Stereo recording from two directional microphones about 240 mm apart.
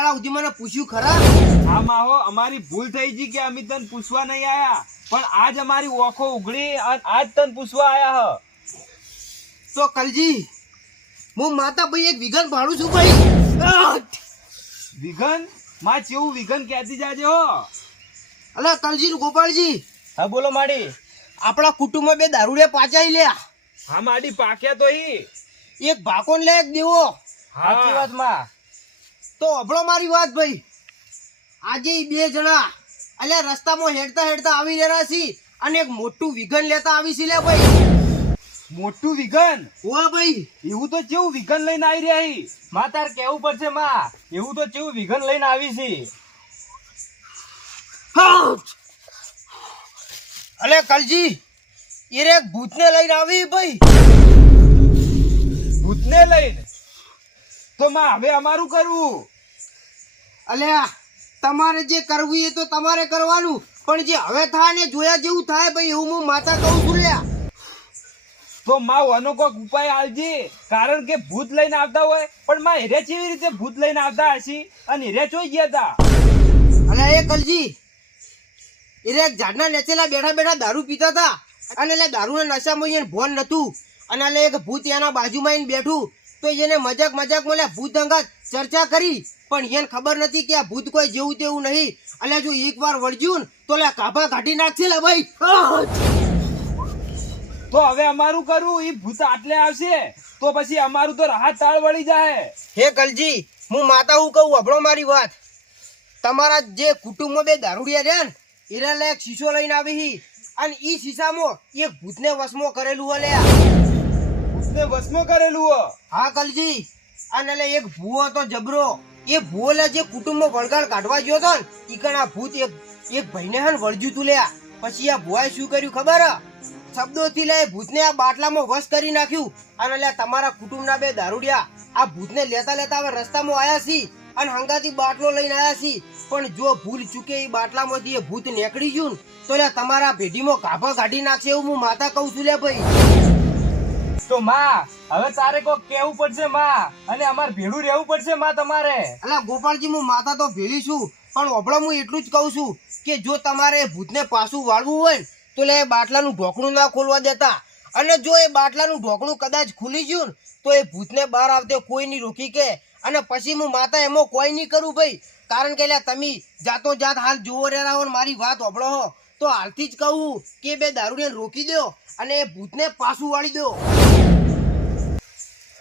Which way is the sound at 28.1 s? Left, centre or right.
Centre.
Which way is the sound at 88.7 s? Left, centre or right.
Centre.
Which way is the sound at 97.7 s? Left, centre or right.
Left.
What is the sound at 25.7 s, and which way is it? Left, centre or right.
Speech, left.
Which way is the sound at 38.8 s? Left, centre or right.
Left.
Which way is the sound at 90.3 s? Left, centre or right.
Centre.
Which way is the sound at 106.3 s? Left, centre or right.
Centre.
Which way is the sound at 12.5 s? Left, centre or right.
Centre.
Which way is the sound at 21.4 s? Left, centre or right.
Left.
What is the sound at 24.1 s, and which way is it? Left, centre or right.
Speech, left.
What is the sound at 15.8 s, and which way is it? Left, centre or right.
A man's voice, left.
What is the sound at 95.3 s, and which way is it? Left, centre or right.
Speech, centre.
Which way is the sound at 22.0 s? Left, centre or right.
Left.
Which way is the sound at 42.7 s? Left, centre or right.
Centre.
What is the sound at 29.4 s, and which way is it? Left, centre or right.
Speech, centre.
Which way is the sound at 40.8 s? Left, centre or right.
Left.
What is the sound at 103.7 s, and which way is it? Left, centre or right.
Speech, left.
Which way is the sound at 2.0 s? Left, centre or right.
Left.